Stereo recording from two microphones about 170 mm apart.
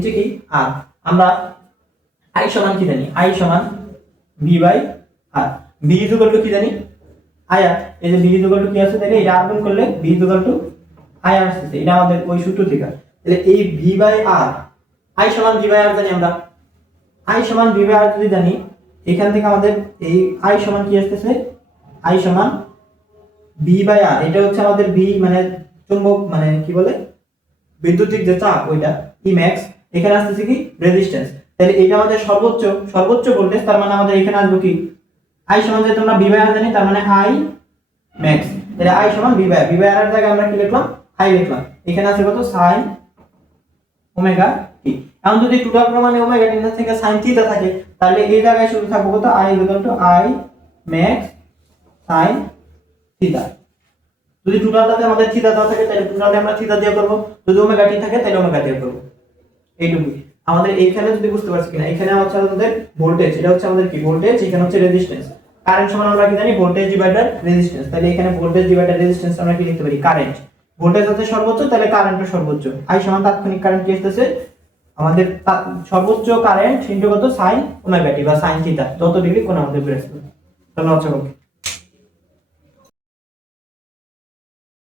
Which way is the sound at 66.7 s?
15° right (ahead or behind).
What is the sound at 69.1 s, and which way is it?
A man's voice, 15° right (ahead or behind).